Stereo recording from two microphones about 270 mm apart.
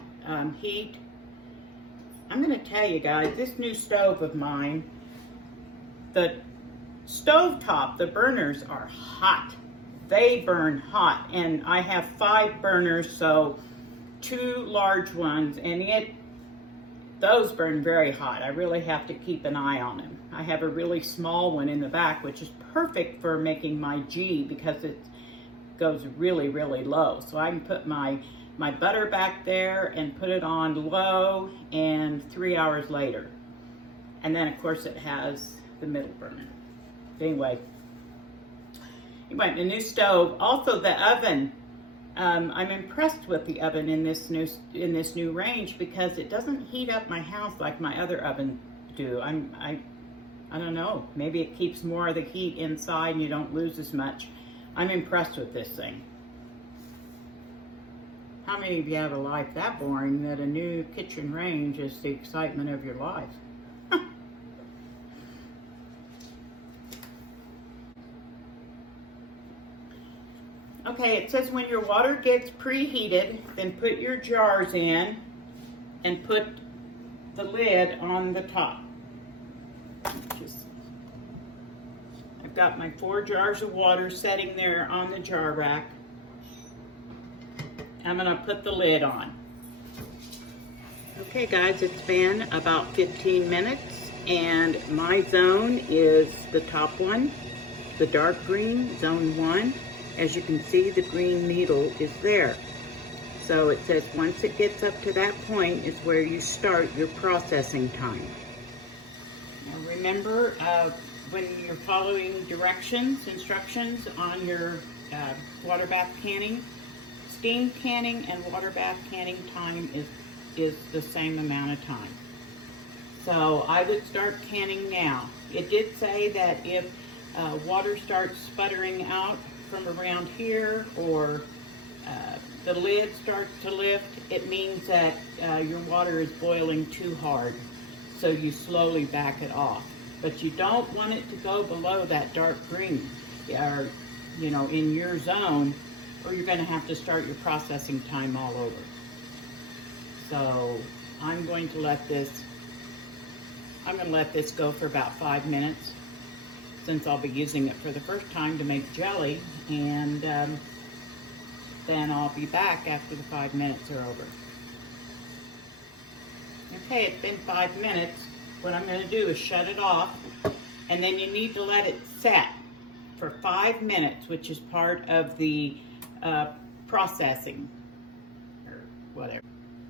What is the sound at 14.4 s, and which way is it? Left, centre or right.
Speech, centre.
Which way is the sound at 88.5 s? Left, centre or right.
Left.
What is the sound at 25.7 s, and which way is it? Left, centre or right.
Speech, centre.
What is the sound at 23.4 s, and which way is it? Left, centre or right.
Speech, centre.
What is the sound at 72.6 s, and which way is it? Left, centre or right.
A woman's voice, centre.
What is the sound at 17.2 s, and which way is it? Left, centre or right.
Speech, centre.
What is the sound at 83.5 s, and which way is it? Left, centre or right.
Speech, left.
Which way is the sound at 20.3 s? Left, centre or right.
Centre.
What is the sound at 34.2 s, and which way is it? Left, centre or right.
Speech, centre.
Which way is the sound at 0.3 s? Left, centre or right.
Centre.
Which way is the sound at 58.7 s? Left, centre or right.
Centre.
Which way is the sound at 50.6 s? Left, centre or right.
Centre.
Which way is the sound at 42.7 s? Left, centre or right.
Centre.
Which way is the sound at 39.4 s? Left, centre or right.
Centre.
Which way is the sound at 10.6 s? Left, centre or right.
Centre.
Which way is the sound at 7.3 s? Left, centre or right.
Centre.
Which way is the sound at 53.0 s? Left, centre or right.
Centre.